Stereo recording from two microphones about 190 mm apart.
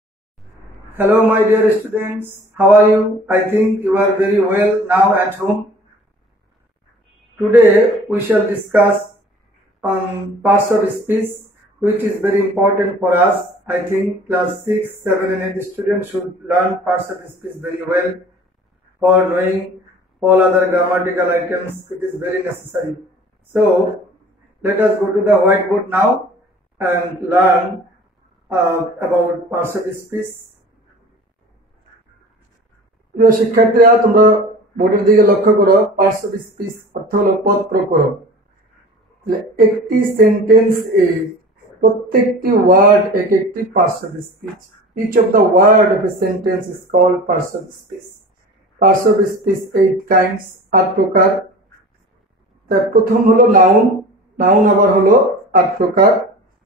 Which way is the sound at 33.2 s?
50° right (ahead or behind).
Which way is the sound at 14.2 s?
10° right (ahead or behind).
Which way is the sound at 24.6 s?
10° right (ahead or behind).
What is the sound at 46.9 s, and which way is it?
A man's voice, 45° right (ahead or behind).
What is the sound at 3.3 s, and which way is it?
Speech, 10° right (ahead or behind).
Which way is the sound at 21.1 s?
10° right (ahead or behind).